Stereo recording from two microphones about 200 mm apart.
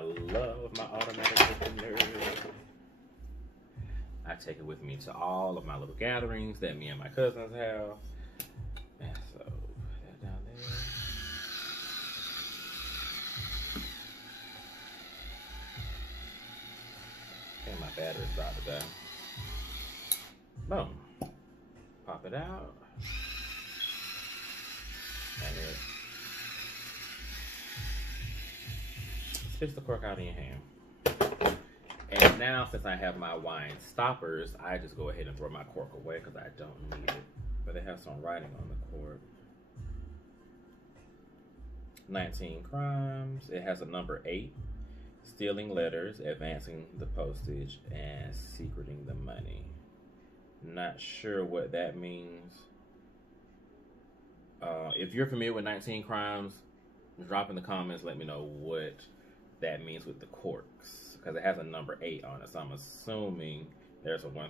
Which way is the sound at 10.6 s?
15° left (ahead or behind).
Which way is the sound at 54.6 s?
5° left (ahead or behind).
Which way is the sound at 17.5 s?
15° left (ahead or behind).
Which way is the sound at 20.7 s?
5° left (ahead or behind).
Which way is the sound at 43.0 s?
5° left (ahead or behind).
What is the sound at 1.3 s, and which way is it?
Typewriter, 30° left (ahead or behind).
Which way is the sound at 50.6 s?
5° left (ahead or behind).